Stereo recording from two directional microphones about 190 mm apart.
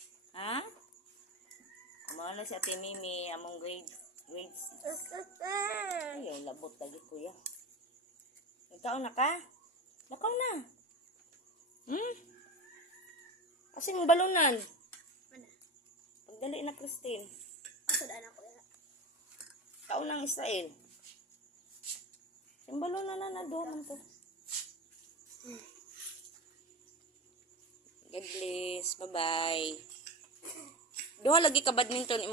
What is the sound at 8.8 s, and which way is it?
Speech, 35° left (ahead or behind).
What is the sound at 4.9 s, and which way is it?
A child's voice, 20° right (ahead or behind).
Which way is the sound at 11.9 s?
45° left (ahead or behind).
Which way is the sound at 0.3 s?
30° left (ahead or behind).